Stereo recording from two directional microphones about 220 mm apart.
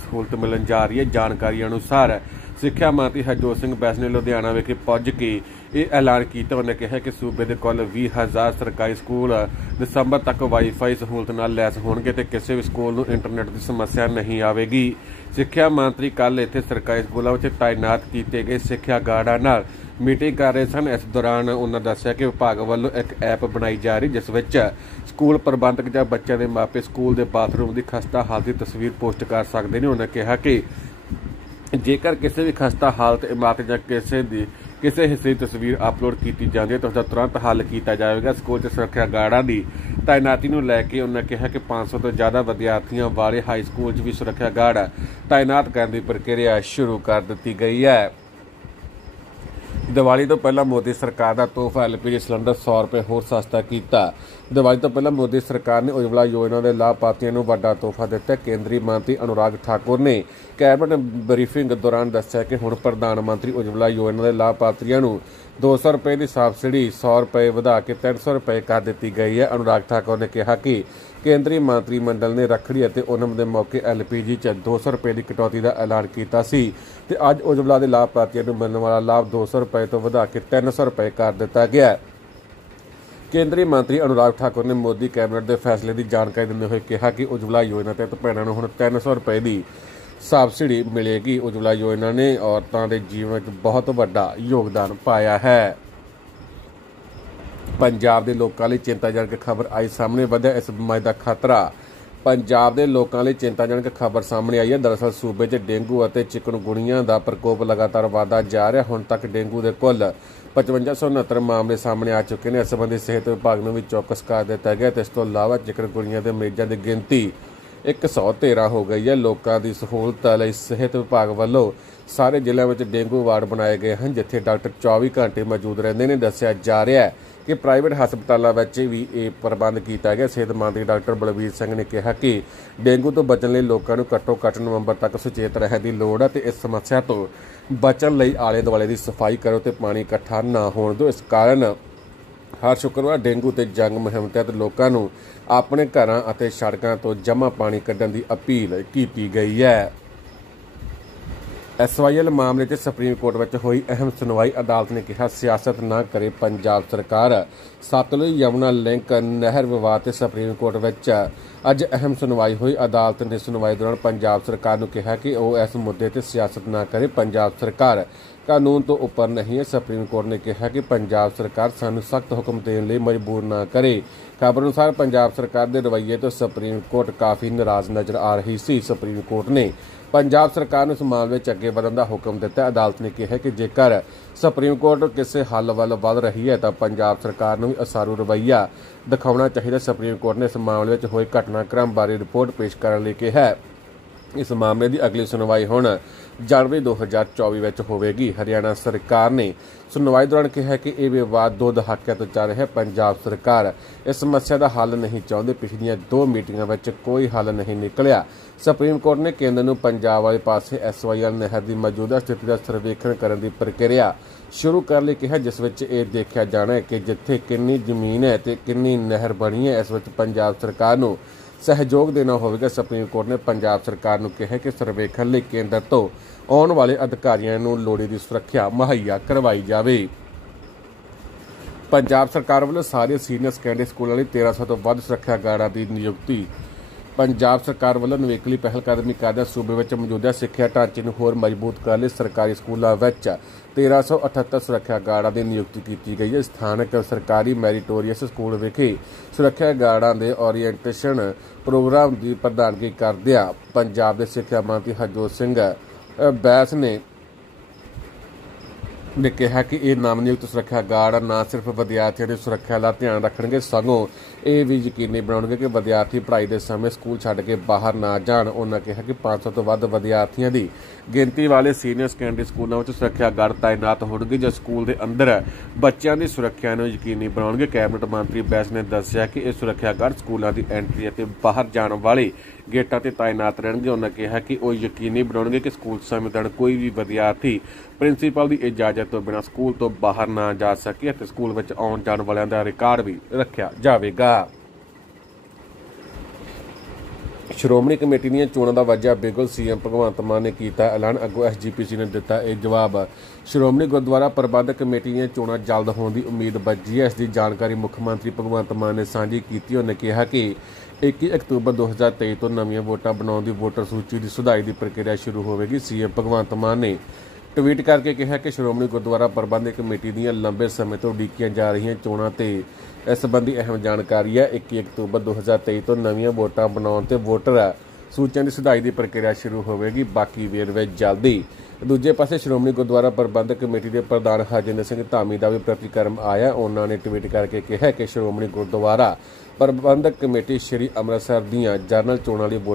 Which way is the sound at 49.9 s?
5° left (ahead or behind).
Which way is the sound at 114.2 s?
15° left (ahead or behind).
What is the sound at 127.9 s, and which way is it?
A man's voice, 5° left (ahead or behind).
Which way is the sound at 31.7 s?
10° left (ahead or behind).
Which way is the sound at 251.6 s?
15° left (ahead or behind).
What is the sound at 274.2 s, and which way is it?
A man's voice, 5° left (ahead or behind).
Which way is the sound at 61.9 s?
15° left (ahead or behind).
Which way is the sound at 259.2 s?
20° left (ahead or behind).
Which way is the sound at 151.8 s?
15° left (ahead or behind).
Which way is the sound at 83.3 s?
15° left (ahead or behind).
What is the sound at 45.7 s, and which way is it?
Speech, 5° left (ahead or behind).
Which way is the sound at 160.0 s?
15° left (ahead or behind).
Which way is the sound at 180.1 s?
20° left (ahead or behind).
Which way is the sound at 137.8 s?
15° left (ahead or behind).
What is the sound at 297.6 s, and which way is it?
Speech, 15° left (ahead or behind).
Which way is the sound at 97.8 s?
15° left (ahead or behind).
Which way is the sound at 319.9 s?
15° left (ahead or behind).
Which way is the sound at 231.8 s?
20° left (ahead or behind).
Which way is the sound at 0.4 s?
5° left (ahead or behind).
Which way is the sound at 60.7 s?
Centre (ahead or behind).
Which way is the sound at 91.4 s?
20° left (ahead or behind).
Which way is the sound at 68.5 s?
15° left (ahead or behind).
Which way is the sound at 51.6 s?
20° left (ahead or behind).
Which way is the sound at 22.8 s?
5° left (ahead or behind).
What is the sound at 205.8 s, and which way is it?
Speech, 15° left (ahead or behind).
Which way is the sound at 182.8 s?
20° left (ahead or behind).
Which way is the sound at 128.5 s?
15° left (ahead or behind).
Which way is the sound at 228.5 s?
20° left (ahead or behind).